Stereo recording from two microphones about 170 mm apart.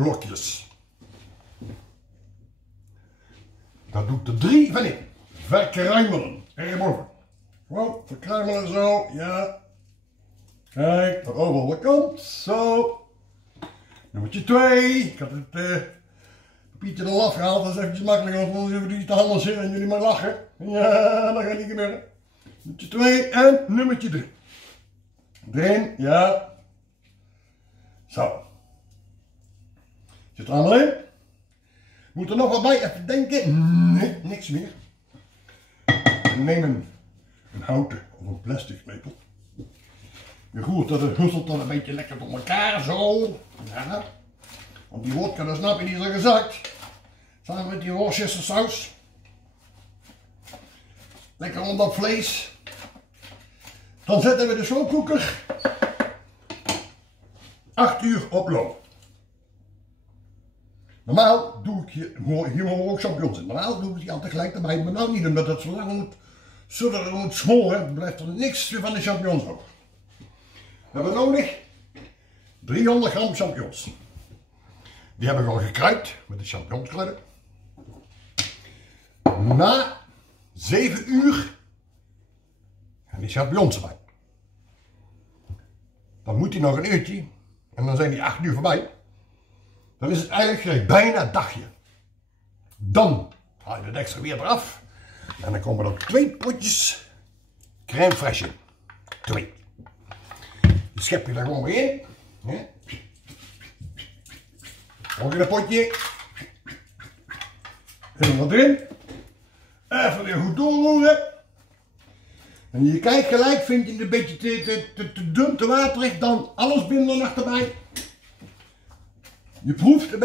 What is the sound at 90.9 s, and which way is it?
A man's voice, 5° right (ahead or behind).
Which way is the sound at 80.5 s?
5° right (ahead or behind).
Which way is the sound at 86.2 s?
5° right (ahead or behind).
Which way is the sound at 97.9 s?
Centre (ahead or behind).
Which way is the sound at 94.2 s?
5° right (ahead or behind).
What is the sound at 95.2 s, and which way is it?
Speech, 20° right (ahead or behind).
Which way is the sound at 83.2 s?
Centre (ahead or behind).